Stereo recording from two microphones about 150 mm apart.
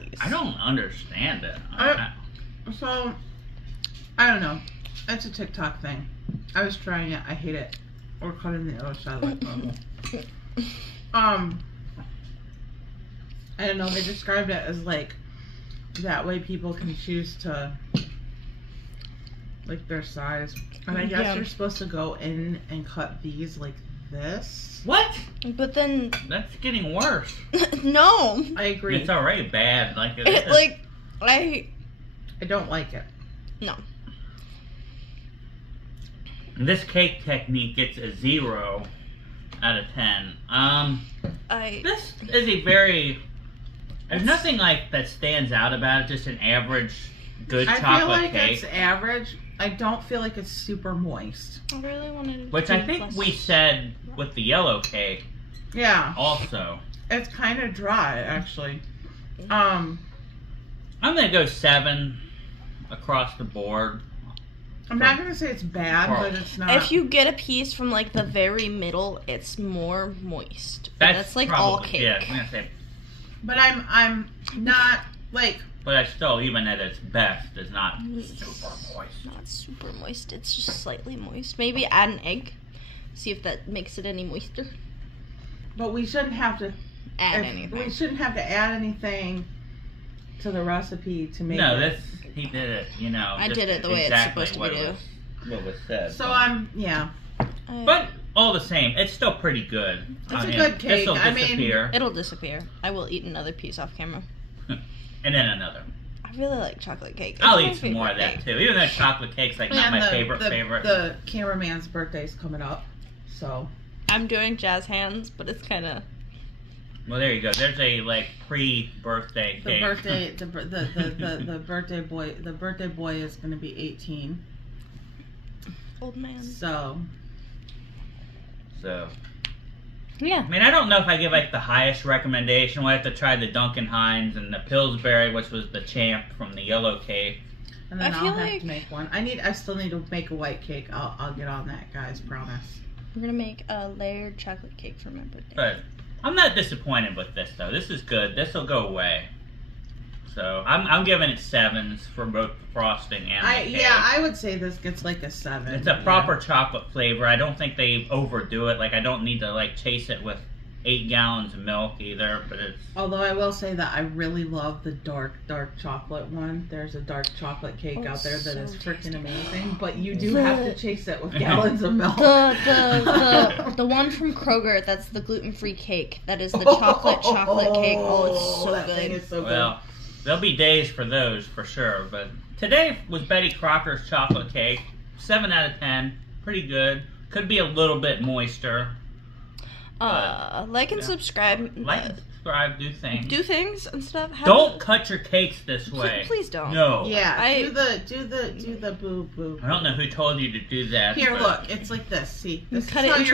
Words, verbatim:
I don't understand it. I, so, I don't know. It's a TikTok thing. I was trying it. I hate it. Or cut in the other side like normal. Um, I don't know. They described it as like that way people can choose to like their size. And I guess yeah. you're supposed to go in and cut these like this. What? But then that's getting worse. No. I agree. It's already bad. Like it, it like I. I don't like it. No. This cake technique gets a zero out of ten. Um, I. This is a very. There's nothing like that stands out about it. Just an average, good I chocolate cake. I feel like cake. It's average. I don't feel like it's super moist. I really wanted to. Which I think plus. we said with the yellow cake. Yeah. Also. It's kind of dry, actually. Um. I'm gonna go seven across the board. I'm not going to say it's bad, but it's not. If you get a piece from, like, the very middle, it's more moist. That's, that's like, probably, all cake. Yeah, I'm going to say. But I'm, I'm not, like... But I still, even at its best, is not super moist. Not super moist. It's just slightly moist. Maybe add an egg. See if that makes it any moister. But we shouldn't have to... Add anything. We shouldn't have to add anything to the recipe to make no, it... No, this... He did it, you know. I did it the way exactly it's supposed to be done. What was said. So I'm, yeah. But all the same, it's still pretty good. It's I a mean, good cake. This'll I disappear. mean, it'll disappear. I will eat another piece off camera. And then another. I really like chocolate cake. It's I'll eat some more of that cake. too. Even though chocolate cake's like not my the, favorite the, favorite. The cameraman's birthday's coming up, so I'm doing jazz hands, but it's kind of. Well, there you go. There's a like pre-birthday cake. The birthday, the the the, the, the birthday boy, the birthday boy is going to be eighteen. Old man. So. So. Yeah. I mean, I don't know if I give like the highest recommendation. We'll have to try the Duncan Hines and the Pillsbury, which was the champ from the yellow cake. And then I I'll have like... to make one. I need. I still need to make a white cake. I'll I'll get on that, guys. Promise. We're gonna make a layered chocolate cake for my birthday. But. I'm not disappointed with this though. This is good. This will go away. So I'm I'm giving it sevens for both frosting and I, the cake. Yeah, I would say this gets like a seven. It's a proper yeah. chocolate flavor. I don't think they overdo it. Like I don't need to like chase it with eight gallons of milk either. But it's. Although I will say that I really love the dark dark chocolate one. There's a dark chocolate cake oh, out there that so is freaking amazing. But you do the, have to chase it with gallons of milk. The the the, the one from Kroger. That's the gluten free cake. That is the chocolate oh, chocolate cake. Oh, it's so that good. Thing is so well, good. There'll be days for those for sure. But today was Betty Crocker's chocolate cake. Seven out of ten. Pretty good. Could be a little bit moister. Uh, like and yeah. subscribe. Like and subscribe. Do things. Do things and stuff. Have don't the... cut your cakes this way. Please, please don't. No. Yeah. I... Do the do the do the boo boo. I don't know who told you to do that. Here, but... look. It's like this. See, this cut is it. How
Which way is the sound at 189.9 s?
50° left (ahead or behind).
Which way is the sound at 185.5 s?
Centre (ahead or behind).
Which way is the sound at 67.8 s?
55° left (ahead or behind).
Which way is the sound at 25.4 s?
55° left (ahead or behind).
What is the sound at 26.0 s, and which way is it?
Speech, 10° right (ahead or behind).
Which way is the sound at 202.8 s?
45° left (ahead or behind).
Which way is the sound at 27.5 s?
60° left (ahead or behind).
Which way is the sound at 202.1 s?
30° left (ahead or behind).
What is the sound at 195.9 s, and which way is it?
Speech, 45° left (ahead or behind).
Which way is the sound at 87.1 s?
60° left (ahead or behind).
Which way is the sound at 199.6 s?
5° left (ahead or behind).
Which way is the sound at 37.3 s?
15° right (ahead or behind).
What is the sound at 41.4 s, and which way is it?
A woman's voice, 50° left (ahead or behind).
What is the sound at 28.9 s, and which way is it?
Speech, 15° right (ahead or behind).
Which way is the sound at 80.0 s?
50° left (ahead or behind).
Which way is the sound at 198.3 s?
25° left (ahead or behind).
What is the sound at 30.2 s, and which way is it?
A woman's voice, 60° left (ahead or behind).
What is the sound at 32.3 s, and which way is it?
Speech, 20° left (ahead or behind).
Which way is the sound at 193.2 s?
50° left (ahead or behind).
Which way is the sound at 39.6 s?
5° right (ahead or behind).